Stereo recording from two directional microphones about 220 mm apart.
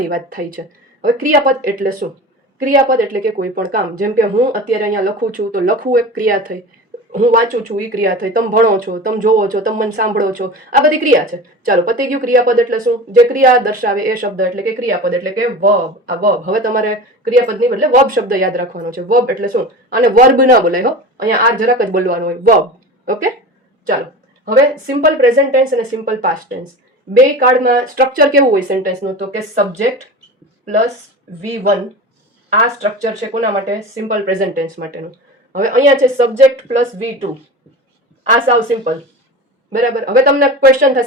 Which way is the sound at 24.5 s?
35° right (ahead or behind).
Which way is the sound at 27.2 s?
40° right (ahead or behind).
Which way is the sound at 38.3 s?
30° right (ahead or behind).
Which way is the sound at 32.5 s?
35° right (ahead or behind).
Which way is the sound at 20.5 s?
40° right (ahead or behind).